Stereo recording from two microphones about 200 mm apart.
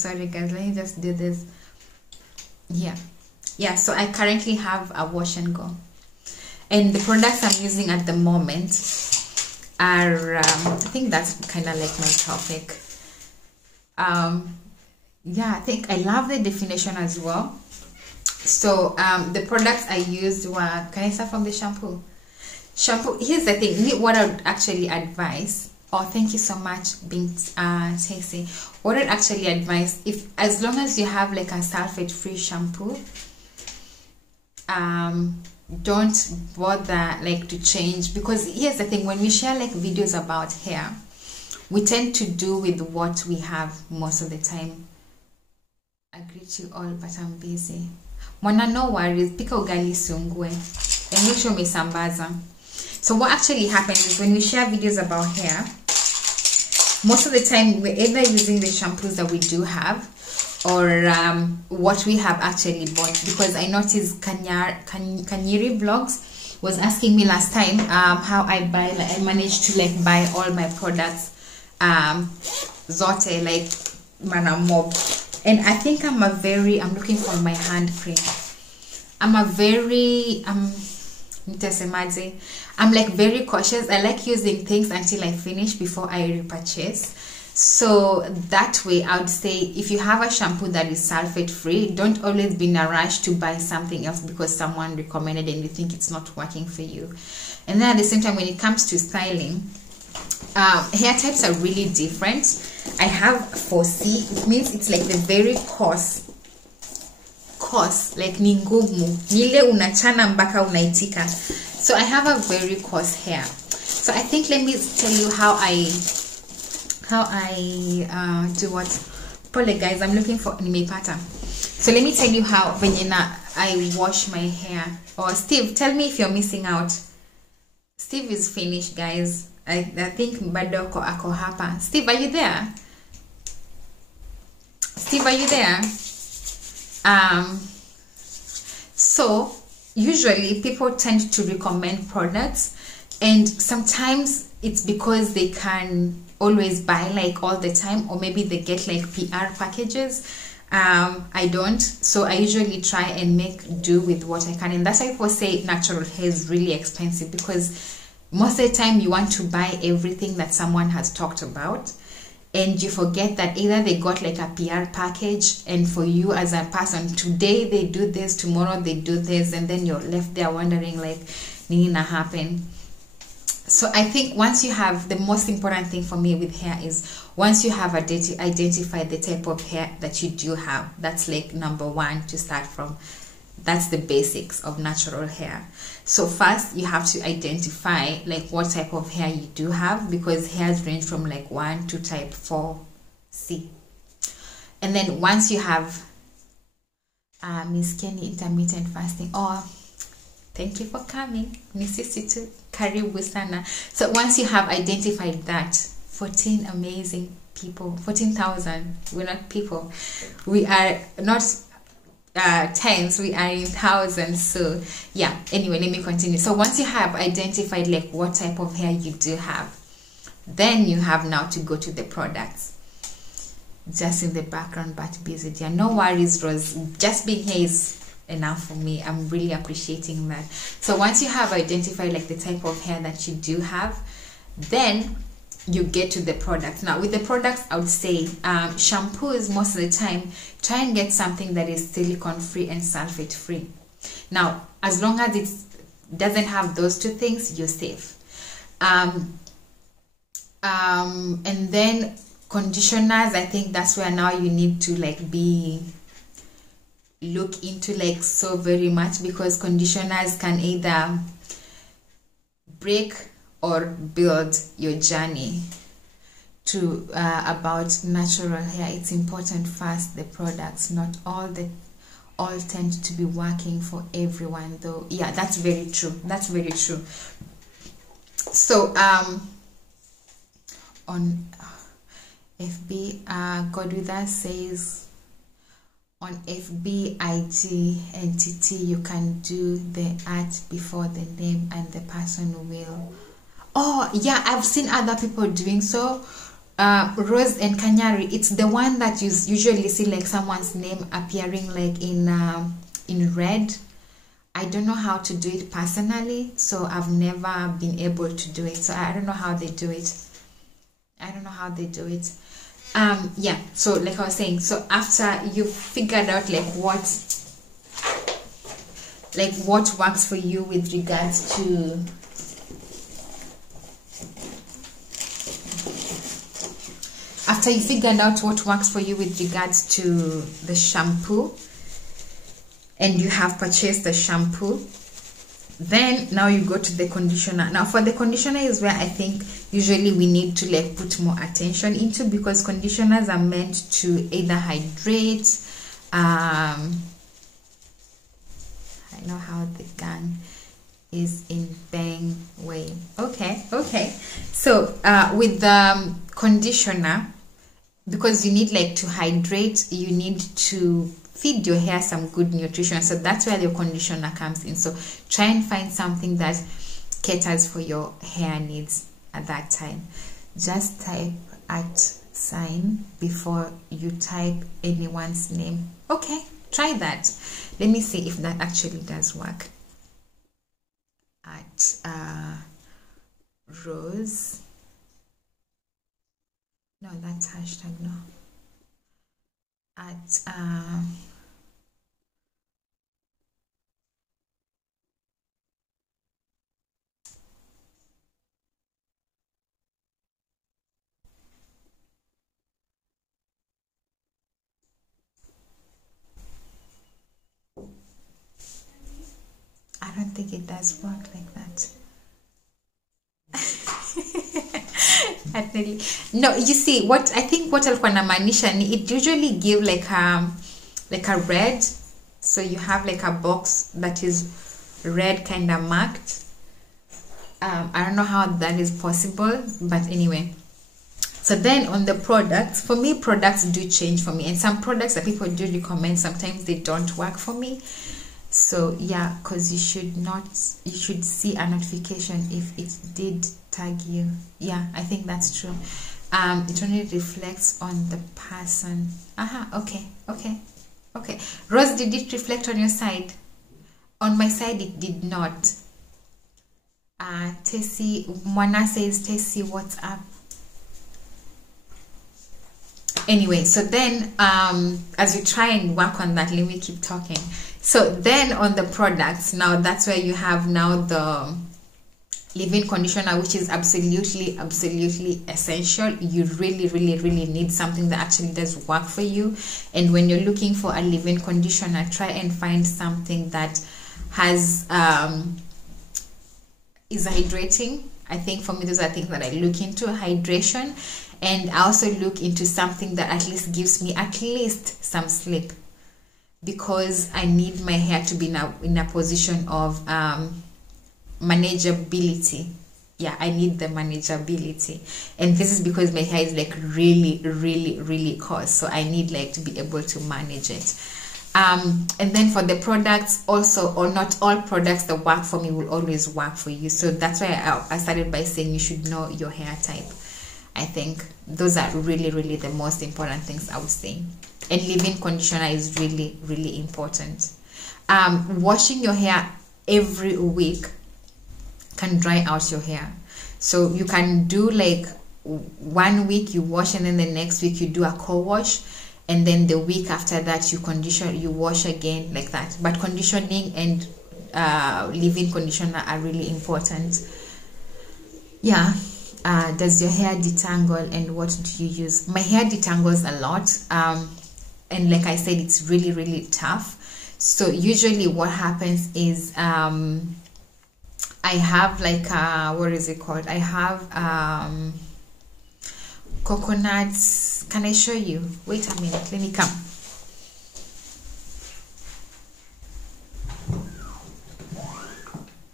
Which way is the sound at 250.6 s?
5° right (ahead or behind).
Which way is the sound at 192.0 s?
5° right (ahead or behind).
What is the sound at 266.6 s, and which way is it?
A woman's voice, 10° right (ahead or behind).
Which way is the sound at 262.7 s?
5° right (ahead or behind).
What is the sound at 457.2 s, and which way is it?
A woman's voice, 5° right (ahead or behind).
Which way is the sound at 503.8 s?
Centre (ahead or behind).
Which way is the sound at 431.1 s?
Centre (ahead or behind).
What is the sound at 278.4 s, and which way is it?
Speech, 5° right (ahead or behind).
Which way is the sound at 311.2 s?
Centre (ahead or behind).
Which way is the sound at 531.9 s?
5° right (ahead or behind).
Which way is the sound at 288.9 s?
10° right (ahead or behind).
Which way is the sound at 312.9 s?
Centre (ahead or behind).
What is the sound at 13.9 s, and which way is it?
A woman's voice, 10° right (ahead or behind).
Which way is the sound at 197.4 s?
10° right (ahead or behind).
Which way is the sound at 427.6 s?
Centre (ahead or behind).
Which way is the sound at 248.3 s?
5° right (ahead or behind).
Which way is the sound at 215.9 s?
Centre (ahead or behind).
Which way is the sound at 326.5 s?
40° right (ahead or behind).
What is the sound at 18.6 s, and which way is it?
A woman's voice, centre (ahead or behind).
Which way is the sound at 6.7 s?
5° right (ahead or behind).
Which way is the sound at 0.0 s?
5° right (ahead or behind).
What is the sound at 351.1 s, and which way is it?
Speech, 5° right (ahead or behind).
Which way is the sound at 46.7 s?
5° right (ahead or behind).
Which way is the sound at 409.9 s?
5° right (ahead or behind).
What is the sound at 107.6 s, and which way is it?
A woman's voice, 5° right (ahead or behind).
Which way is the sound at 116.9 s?
10° right (ahead or behind).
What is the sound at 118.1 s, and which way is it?
A woman's voice, 5° right (ahead or behind).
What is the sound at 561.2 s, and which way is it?
A woman's voice, 5° right (ahead or behind).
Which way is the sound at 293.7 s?
5° right (ahead or behind).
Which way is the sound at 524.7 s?
5° right (ahead or behind).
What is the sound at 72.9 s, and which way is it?
A woman's voice, centre (ahead or behind).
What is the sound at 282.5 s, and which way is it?
Speech, 10° right (ahead or behind).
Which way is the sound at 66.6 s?
25° right (ahead or behind).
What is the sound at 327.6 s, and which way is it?
A woman's voice, 20° right (ahead or behind).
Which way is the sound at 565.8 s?
5° right (ahead or behind).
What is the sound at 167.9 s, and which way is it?
A woman's voice, centre (ahead or behind).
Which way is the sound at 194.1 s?
Centre (ahead or behind).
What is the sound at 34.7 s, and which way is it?
A woman's voice, centre (ahead or behind).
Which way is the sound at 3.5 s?
5° right (ahead or behind).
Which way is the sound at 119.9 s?
10° right (ahead or behind).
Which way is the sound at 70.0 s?
5° right (ahead or behind).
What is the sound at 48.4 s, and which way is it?
Speech, centre (ahead or behind).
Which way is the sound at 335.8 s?
10° right (ahead or behind).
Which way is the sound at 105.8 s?
10° right (ahead or behind).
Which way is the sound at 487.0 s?
Centre (ahead or behind).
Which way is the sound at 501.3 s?
Centre (ahead or behind).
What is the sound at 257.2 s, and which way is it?
Speech, centre (ahead or behind).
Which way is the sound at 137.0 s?
Centre (ahead or behind).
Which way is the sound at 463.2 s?
5° right (ahead or behind).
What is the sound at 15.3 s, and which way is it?
A woman's voice, 10° right (ahead or behind).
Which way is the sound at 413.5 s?
5° right (ahead or behind).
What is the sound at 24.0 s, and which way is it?
A woman's voice, 5° right (ahead or behind).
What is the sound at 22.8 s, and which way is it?
A woman's voice, 5° right (ahead or behind).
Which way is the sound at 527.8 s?
5° right (ahead or behind).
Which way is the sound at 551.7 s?
10° right (ahead or behind).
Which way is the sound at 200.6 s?
Centre (ahead or behind).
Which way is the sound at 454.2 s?
5° right (ahead or behind).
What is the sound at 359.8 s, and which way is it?
A woman's voice, centre (ahead or behind).